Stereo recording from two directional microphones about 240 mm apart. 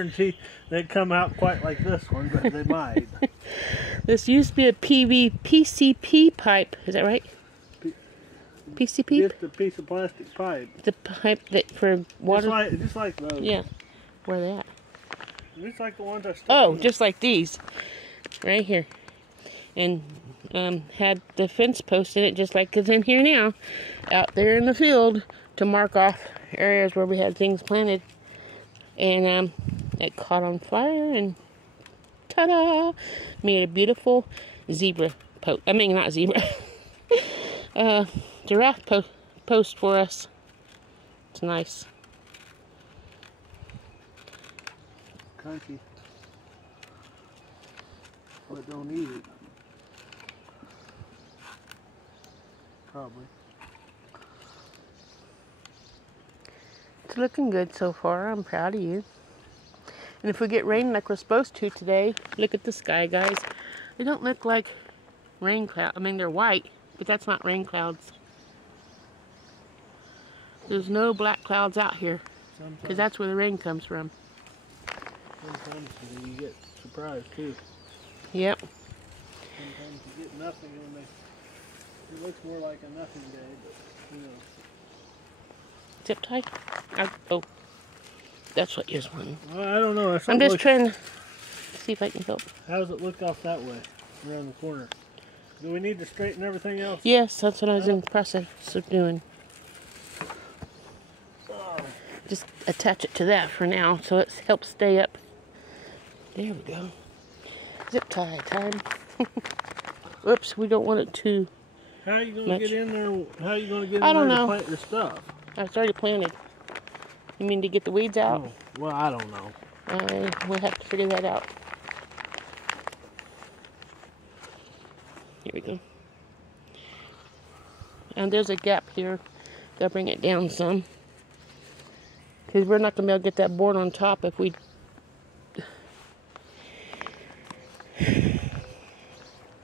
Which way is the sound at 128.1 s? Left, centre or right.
Centre.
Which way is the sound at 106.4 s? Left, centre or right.
Right.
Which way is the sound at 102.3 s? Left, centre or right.
Right.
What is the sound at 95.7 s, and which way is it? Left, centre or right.
Speech, right.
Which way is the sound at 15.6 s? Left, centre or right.
Right.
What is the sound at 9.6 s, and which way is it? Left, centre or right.
Speech, centre.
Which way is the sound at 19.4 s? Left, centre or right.
Right.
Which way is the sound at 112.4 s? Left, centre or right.
Right.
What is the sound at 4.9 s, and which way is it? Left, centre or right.
Speech, right.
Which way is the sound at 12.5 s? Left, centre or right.
Centre.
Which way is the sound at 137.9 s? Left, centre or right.
Right.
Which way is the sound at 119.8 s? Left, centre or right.
Centre.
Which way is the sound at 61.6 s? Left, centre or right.
Right.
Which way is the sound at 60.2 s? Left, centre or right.
Centre.